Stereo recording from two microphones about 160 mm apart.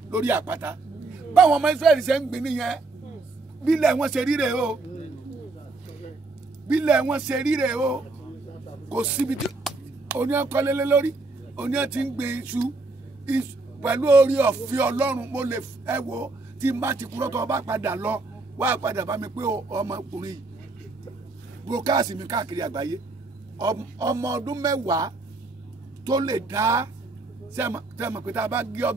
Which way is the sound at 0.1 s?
15° right (ahead or behind).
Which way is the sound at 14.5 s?
10° right (ahead or behind).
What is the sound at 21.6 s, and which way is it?
Speech, 25° right (ahead or behind).